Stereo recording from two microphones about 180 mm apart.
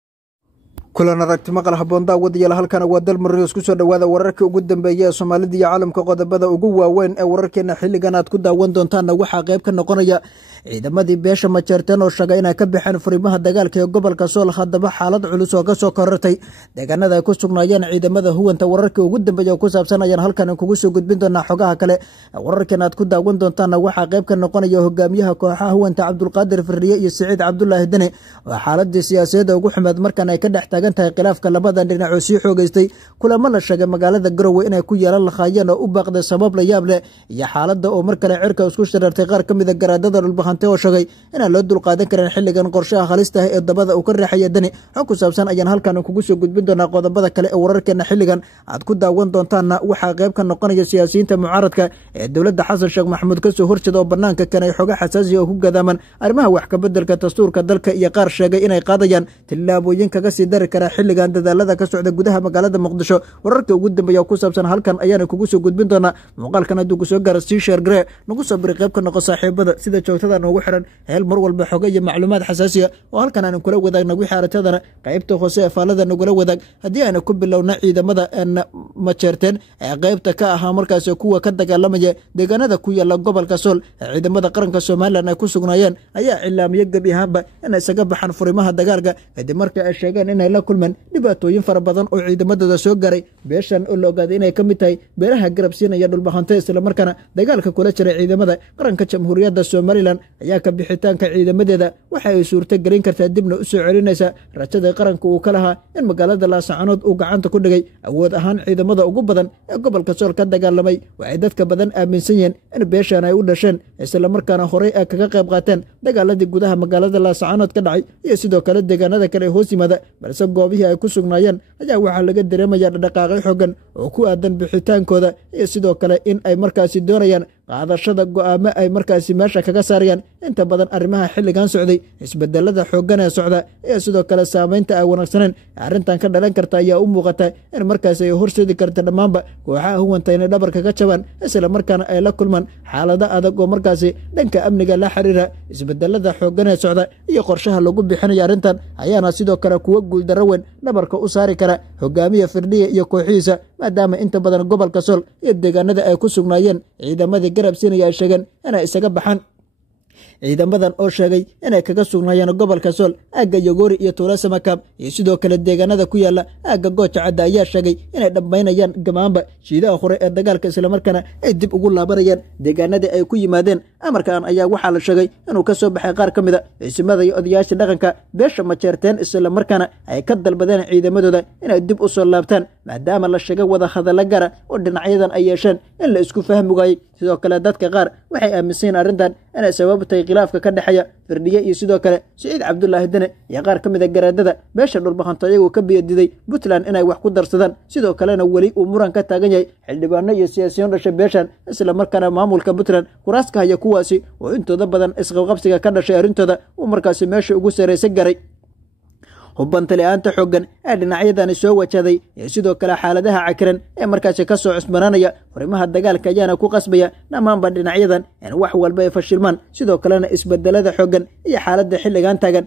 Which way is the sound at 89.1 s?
55° right (ahead or behind).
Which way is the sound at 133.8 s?
50° right (ahead or behind).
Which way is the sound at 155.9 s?
35° right (ahead or behind).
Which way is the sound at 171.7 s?
30° right (ahead or behind).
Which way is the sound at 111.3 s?
50° right (ahead or behind).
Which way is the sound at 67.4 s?
Centre (ahead or behind).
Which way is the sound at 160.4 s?
40° right (ahead or behind).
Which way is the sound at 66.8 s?
10° right (ahead or behind).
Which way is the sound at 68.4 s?
20° right (ahead or behind).